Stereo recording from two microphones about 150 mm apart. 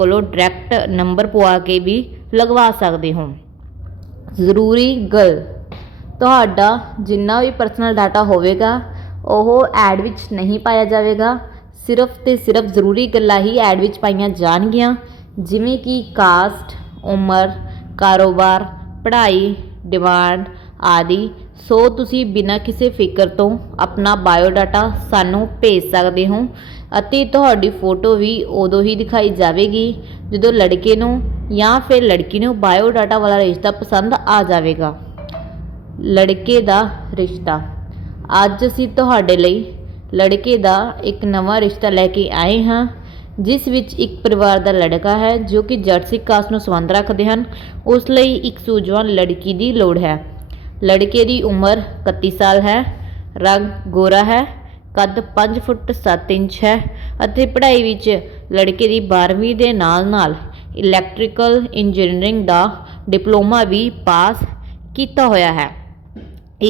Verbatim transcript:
ਕੋਲੋਂ direct number ਪਵਾ ਕੇ ਵੀ ਲਗਵਾ ਸਕਦੇ ਹੋ। ਜ਼ਰੂਰੀ ਗੱਲ, ਤੁਹਾਡਾ ਜਿੰਨਾ ਵੀ ਪਰਸਨਲ ਡਾਟਾ ਹੋਵੇਗਾ ਉਹ ਐਡ ਵਿੱਚ ਨਹੀਂ ਪਾਇਆ ਜਾਵੇਗਾ। ਸਿਰਫ ਤੇ ਸਿਰਫ ਜ਼ਰੂਰੀ ਗੱਲਾਂ ਹੀ ਐਡ ਵਿੱਚ ਪਾਈਆਂ ਜਾਣਗੀਆਂ, ਜਿਵੇਂ ਕਿ ਕਾਸਟ, ਉਮਰ, ਕਾਰੋਬਾਰ, ਪੜ੍ਹਾਈ, ਡਿਮਾਂਡ ਆਦि। ਸੋ ਤੁਸੀਂ ਬਿਨਾਂ ਕਿਸੇ ਫਿਕਰ ਤੋਂ ਆਪਣਾ ਬਾਇਓਡਾਟਾ ਸਾਨੂੰ ਭੇਜ ਸਕਦੇ ਹੋ ਅਤੇ ਤੁਹਾਡੀ ਫੋਟੋ ਵੀ ਉਦੋਂ ਹੀ ਦਿਖਾਈ ਜਾਵੇਗੀ ਜਦੋਂ ਲੜਕੇ ਨੂੰ ਜਾਂ ਫਿਰ ਲੜਕੀ ਨੂੰ ਬਾਇਓਡਾਟਾ ਵਾਲਾ ਰਿਸ਼ਤਾ ਪਸੰਦ ਆ ਜਾਵੇਗਾ। ਲੜਕੇ ਦਾ ਰਿਸ਼ਤਾ। ਅੱਜ ਅਸੀਂ ਤੁਹਾਡੇ ਲਈ ਲੜਕੇ ਦਾ ਇੱਕ ਨਵਾਂ ਰਿਸ਼ਤਾ ਲੈ ਕੇ ਆਏ ਹਾਂ, ਜਿਸ ਵਿੱਚ ਇੱਕ ਪਰਿਵਾਰ ਦਾ ਲੜਕਾ ਹੈ ਜੋ ਕਿ ਜੱਟ ਸਿੱਖ ਕਾਸਟ ਨੂੰ ਸੰਬੰਧ ਰੱਖਦੇ ਹਨ। ਉਸ ਲਈ ਇੱਕ ਸੂਝਵਾਨ ਲੜਕੀ ਦੀ ਲੋੜ ਹੈ। ਲੜਕੇ ਦੀ ਉਮਰ ਇਕੱਤੀ ਸਾਲ ਹੈ, ਰੰਗ ਗੋਰਾ ਹੈ, ਕੱਦ ਪੰਜ ਫੁੱਟ ਸੱਤ ਇੰਚ ਹੈ ਅਤੇ ਪੜ੍ਹਾਈ ਵਿੱਚ ਲੜਕੇ ਦੀ ਬਾਰ੍ਹਵੀਂ ਦੇ ਨਾਲ ਨਾਲ ਇਲੈਕਟ੍ਰੀਕਲ ਇੰਜੀਨੀਅਰਿੰਗ ਦਾ ਡਿਪਲੋਮਾ ਵੀ ਪਾਸ ਕੀਤਾ ਹੋਇਆ ਹੈ।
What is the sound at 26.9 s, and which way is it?
A woman's voice, 35° right (ahead or behind).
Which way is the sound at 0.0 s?
50° right (ahead or behind).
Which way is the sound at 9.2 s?
15° right (ahead or behind).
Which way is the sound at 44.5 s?
35° right (ahead or behind).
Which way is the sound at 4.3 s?
30° right (ahead or behind).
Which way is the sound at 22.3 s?
40° right (ahead or behind).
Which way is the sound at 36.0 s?
35° right (ahead or behind).